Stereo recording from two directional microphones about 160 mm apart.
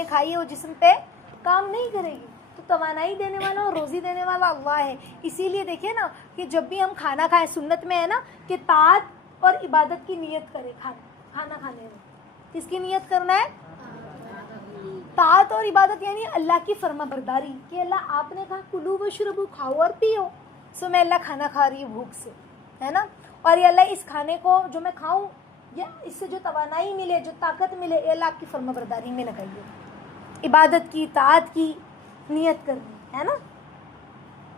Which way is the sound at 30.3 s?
10° left (ahead or behind).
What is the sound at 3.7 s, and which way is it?
A woman's voice, 15° left (ahead or behind).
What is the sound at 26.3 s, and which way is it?
A woman's voice, 20° left (ahead or behind).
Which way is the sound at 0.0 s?
15° left (ahead or behind).